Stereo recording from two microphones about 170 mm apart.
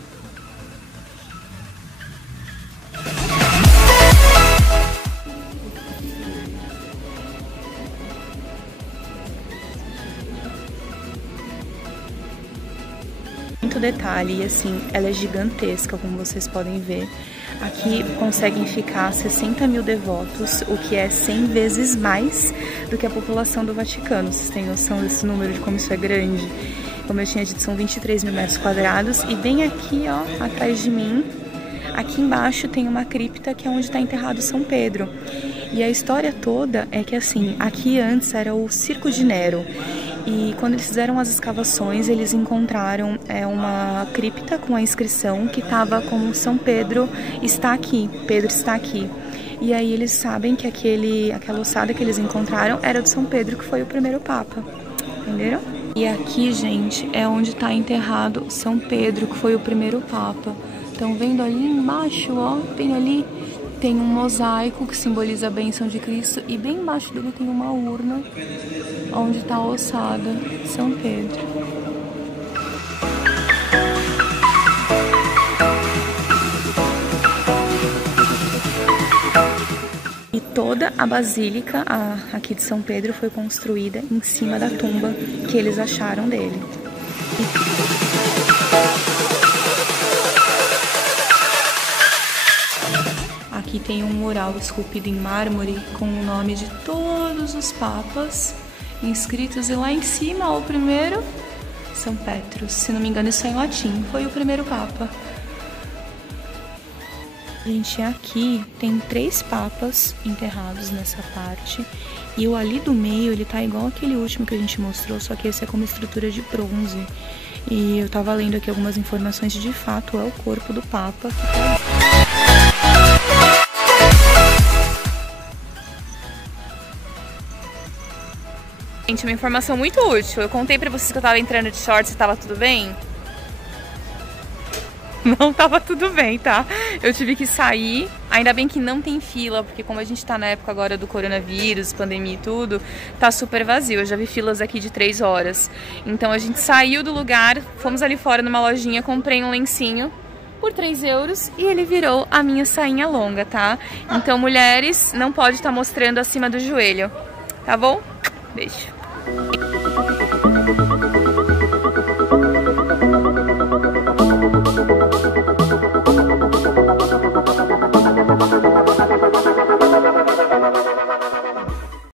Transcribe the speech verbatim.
Muito detalhe, e assim, ela é gigantesca, como vocês podem ver. Aqui conseguem ficar sessenta mil devotos, o que é cem vezes mais do que a população do Vaticano. Vocês têm noção desse número, de como isso é grande? Como eu tinha dito, são vinte e três mil metros quadrados. E bem aqui, ó, atrás de mim, aqui embaixo tem uma cripta que é onde está enterrado São Pedro. E a história toda é que, assim, aqui antes era o Circo de Nero. E quando eles fizeram as escavações, eles encontraram é, uma cripta com a inscrição que estava como São Pedro está aqui, Pedro está aqui. E aí eles sabem que aquele, aquela ossada que eles encontraram era de São Pedro, que foi o primeiro Papa, entenderam? E aqui, gente, é onde está enterrado São Pedro, que foi o primeiro Papa. Estão vendo ali embaixo, ó, bem ali, tem um mosaico que simboliza a bênção de Cristo, e bem embaixo dele tem uma urna onde está a ossada São Pedro. E toda a basílica a, aqui de São Pedro foi construída em cima da tumba que eles acharam dele. Aqui tem um mural esculpido em mármore com o nome de todos os papas inscritos, e lá em cima, ó, o primeiro, São Petrus, se não me engano isso é em latim, foi o primeiro Papa. Gente, aqui tem três papas enterrados nessa parte, e o ali do meio, ele tá igual aquele último que a gente mostrou, só que esse é como estrutura de bronze. E eu tava lendo aqui algumas informações, de fato é o corpo do Papa que tá... Gente, uma informação muito útil. Eu contei pra vocês que eu tava entrando de shorts e tava tudo bem. Não tava tudo bem, tá? Eu tive que sair. Ainda bem que não tem fila, porque como a gente tá na época agora do coronavírus, pandemia e tudo, tá super vazio. Eu já vi filas aqui de três horas. Então a gente saiu do lugar, fomos ali fora numa lojinha, comprei um lencinho por três euros e ele virou a minha sainha longa, tá? Então, mulheres, não pode estar mostrando acima do joelho, tá bom? Beijo.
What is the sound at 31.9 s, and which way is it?
A woman's voice, centre (ahead or behind).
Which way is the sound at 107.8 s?
Centre (ahead or behind).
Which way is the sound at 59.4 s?
15° right (ahead or behind).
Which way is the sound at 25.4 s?
Centre (ahead or behind).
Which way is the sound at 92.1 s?
Centre (ahead or behind).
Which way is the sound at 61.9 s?
10° right (ahead or behind).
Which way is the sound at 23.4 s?
Centre (ahead or behind).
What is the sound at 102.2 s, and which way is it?
A woman's voice, 5° left (ahead or behind).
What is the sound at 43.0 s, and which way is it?
A woman's voice, centre (ahead or behind).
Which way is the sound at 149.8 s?
20° right (ahead or behind).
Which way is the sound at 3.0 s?
Centre (ahead or behind).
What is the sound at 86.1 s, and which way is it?
Music, 5° left (ahead or behind).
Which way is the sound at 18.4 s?
5° left (ahead or behind).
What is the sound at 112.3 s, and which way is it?
Speech, 5° right (ahead or behind).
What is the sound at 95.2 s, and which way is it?
A woman's voice, centre (ahead or behind).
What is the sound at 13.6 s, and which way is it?
Speech, centre (ahead or behind).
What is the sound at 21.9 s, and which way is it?
A woman's voice, 5° left (ahead or behind).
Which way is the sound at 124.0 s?
Centre (ahead or behind).